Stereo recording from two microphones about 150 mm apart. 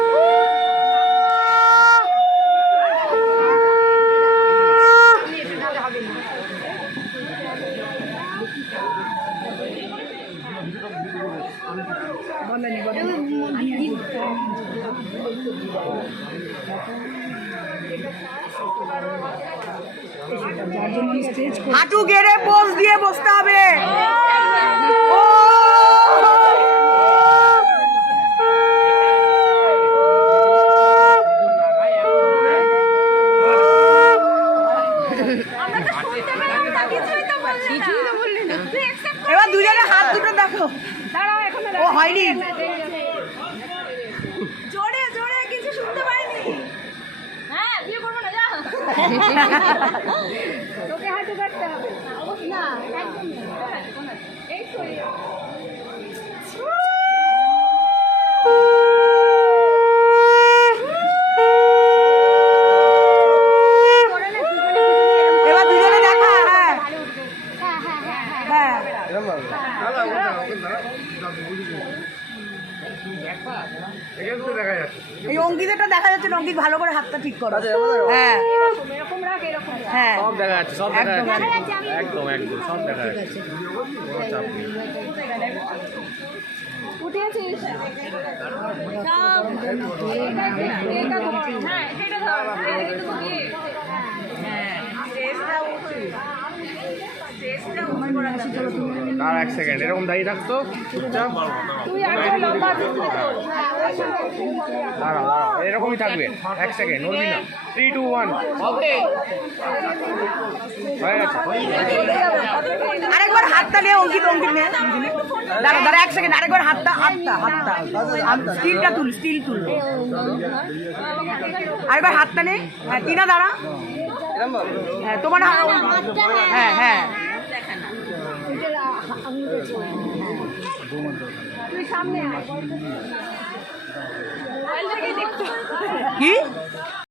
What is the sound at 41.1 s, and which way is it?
Chatter, 15° right (ahead or behind).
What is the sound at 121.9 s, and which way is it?
A woman's voice, 10° right (ahead or behind).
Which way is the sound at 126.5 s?
5° right (ahead or behind).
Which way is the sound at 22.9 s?
15° right (ahead or behind).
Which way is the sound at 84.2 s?
20° right (ahead or behind).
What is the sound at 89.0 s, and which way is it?
Speech, 60° right (ahead or behind).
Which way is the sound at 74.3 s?
Centre (ahead or behind).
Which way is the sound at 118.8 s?
10° right (ahead or behind).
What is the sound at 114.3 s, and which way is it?
Chatter, 20° right (ahead or behind).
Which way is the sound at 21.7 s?
25° right (ahead or behind).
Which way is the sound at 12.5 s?
70° right (ahead or behind).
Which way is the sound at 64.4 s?
15° right (ahead or behind).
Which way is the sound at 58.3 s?
15° right (ahead or behind).